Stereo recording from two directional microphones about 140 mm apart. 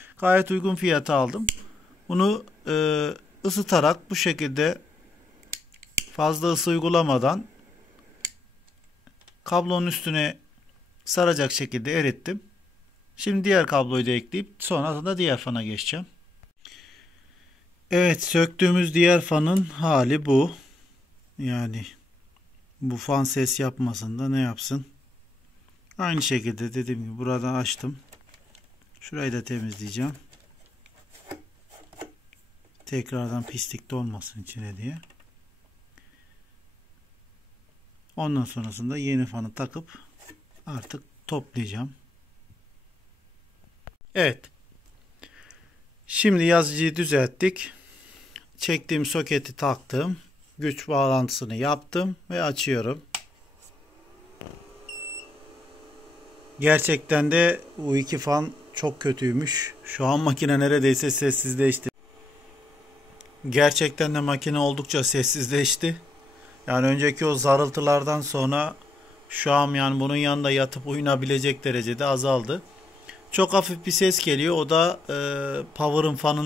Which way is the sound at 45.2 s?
5° right (ahead or behind).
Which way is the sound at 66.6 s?
15° right (ahead or behind).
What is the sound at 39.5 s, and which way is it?
Speech, 10° right (ahead or behind).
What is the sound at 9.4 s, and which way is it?
Speech, 5° right (ahead or behind).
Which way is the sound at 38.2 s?
5° right (ahead or behind).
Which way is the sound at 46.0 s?
10° right (ahead or behind).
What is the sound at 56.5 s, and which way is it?
Speech, 15° right (ahead or behind).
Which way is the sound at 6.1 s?
Centre (ahead or behind).